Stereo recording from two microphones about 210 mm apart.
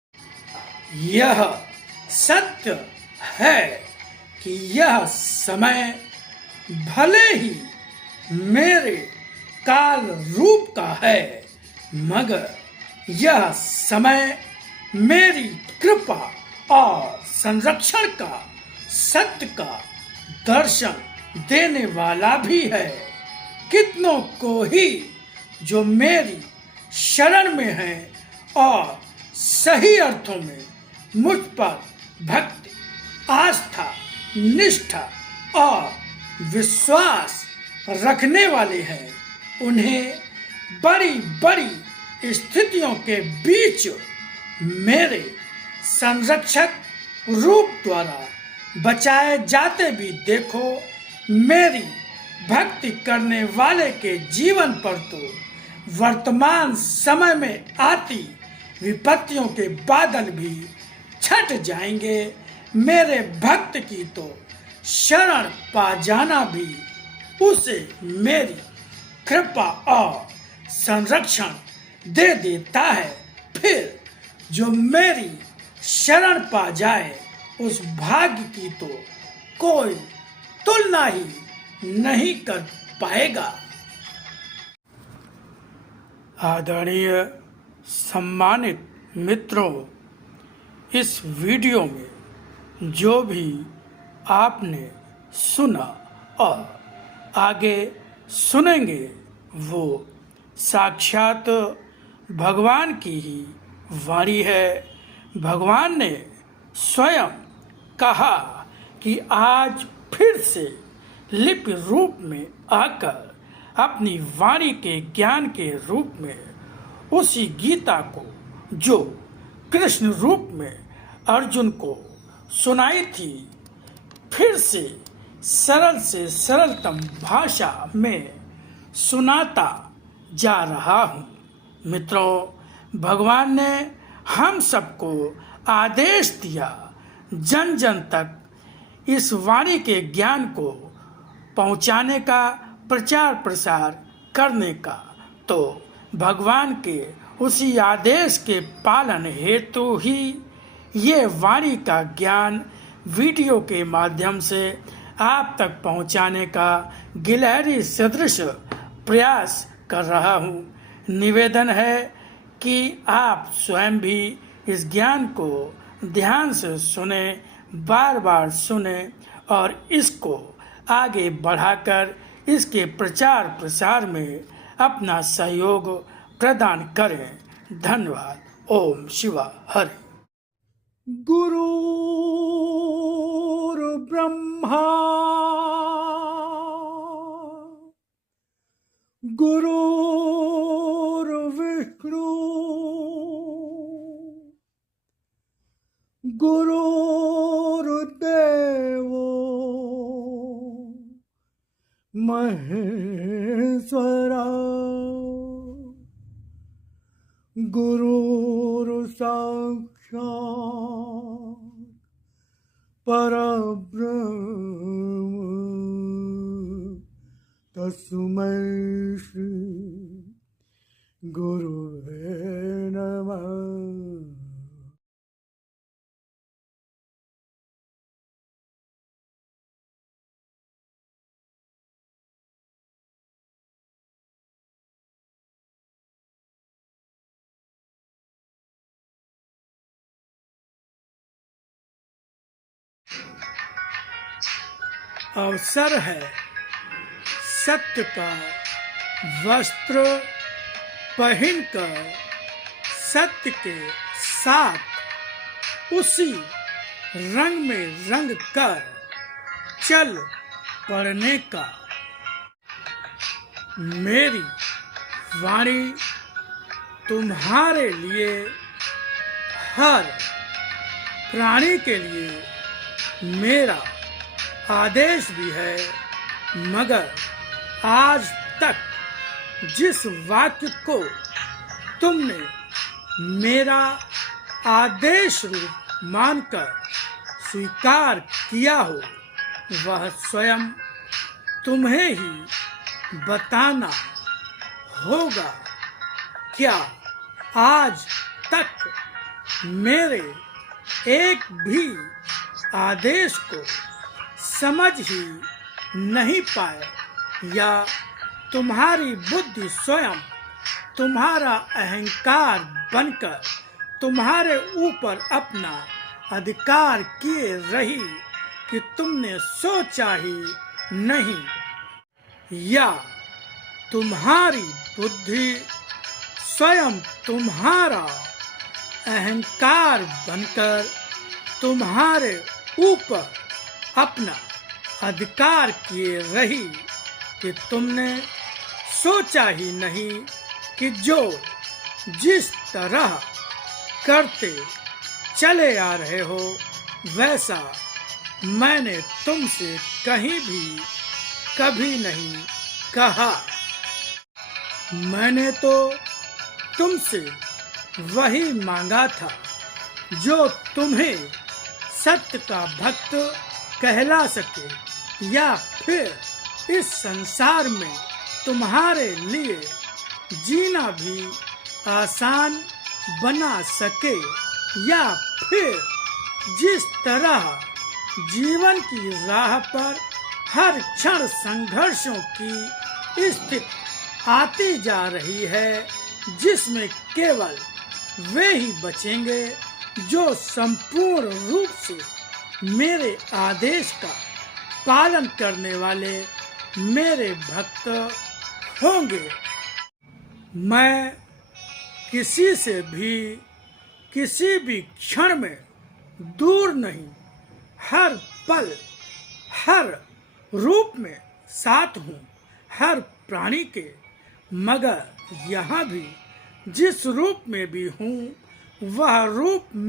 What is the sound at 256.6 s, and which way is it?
Music, 50° right (ahead or behind).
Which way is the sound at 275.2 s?
50° right (ahead or behind).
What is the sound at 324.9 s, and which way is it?
Music, 55° right (ahead or behind).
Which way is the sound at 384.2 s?
10° left (ahead or behind).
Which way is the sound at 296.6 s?
10° left (ahead or behind).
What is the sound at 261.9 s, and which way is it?
Music, 60° right (ahead or behind).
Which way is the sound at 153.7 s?
15° right (ahead or behind).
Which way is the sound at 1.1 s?
5° left (ahead or behind).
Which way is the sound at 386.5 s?
10° left (ahead or behind).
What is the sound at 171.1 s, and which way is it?
Speech, 15° right (ahead or behind).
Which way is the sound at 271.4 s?
10° left (ahead or behind).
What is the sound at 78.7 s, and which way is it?
Speech, 40° right (ahead or behind).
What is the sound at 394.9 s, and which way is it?
Speech, 10° left (ahead or behind).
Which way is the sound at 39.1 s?
40° right (ahead or behind).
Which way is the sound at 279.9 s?
10° left (ahead or behind).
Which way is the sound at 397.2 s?
55° right (ahead or behind).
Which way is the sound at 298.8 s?
55° right (ahead or behind).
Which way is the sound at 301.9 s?
50° right (ahead or behind).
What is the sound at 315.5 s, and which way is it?
Speech, 55° right (ahead or behind).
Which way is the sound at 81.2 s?
40° right (ahead or behind).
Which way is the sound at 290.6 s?
55° right (ahead or behind).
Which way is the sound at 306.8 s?
55° right (ahead or behind).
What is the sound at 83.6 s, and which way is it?
Music, 40° right (ahead or behind).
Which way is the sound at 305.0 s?
55° right (ahead or behind).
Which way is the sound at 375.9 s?
55° right (ahead or behind).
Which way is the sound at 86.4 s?
15° right (ahead or behind).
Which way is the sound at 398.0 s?
55° right (ahead or behind).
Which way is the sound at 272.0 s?
55° right (ahead or behind).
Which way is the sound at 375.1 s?
55° right (ahead or behind).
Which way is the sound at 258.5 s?
10° left (ahead or behind).